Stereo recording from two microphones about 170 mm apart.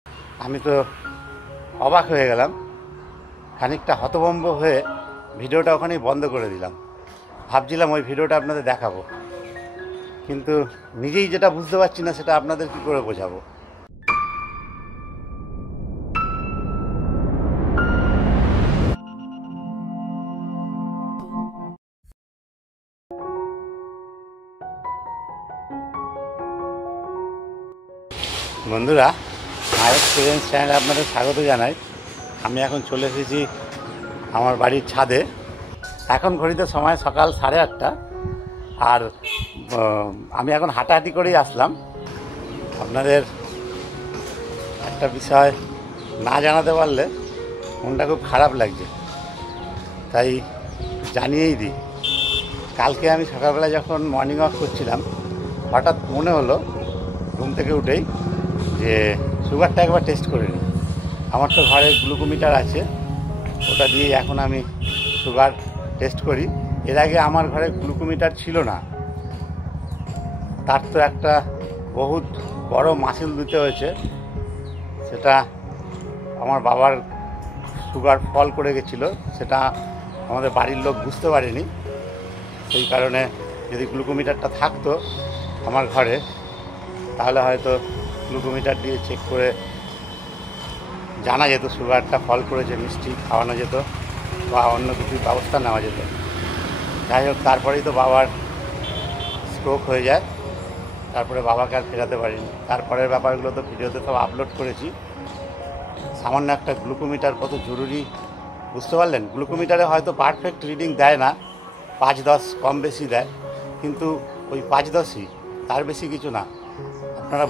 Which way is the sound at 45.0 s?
Centre (ahead or behind).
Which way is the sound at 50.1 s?
5° left (ahead or behind).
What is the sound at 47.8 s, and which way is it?
Speech, 5° left (ahead or behind).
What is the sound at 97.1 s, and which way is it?
A man's voice, 5° left (ahead or behind).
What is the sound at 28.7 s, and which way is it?
A man's voice, 5° left (ahead or behind).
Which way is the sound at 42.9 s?
5° left (ahead or behind).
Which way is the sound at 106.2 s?
Centre (ahead or behind).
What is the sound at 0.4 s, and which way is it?
A man's voice, 10° left (ahead or behind).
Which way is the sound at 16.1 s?
Centre (ahead or behind).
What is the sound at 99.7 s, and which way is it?
A man's voice, 5° left (ahead or behind).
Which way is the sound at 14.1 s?
Centre (ahead or behind).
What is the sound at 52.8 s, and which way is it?
Speech, 5° left (ahead or behind).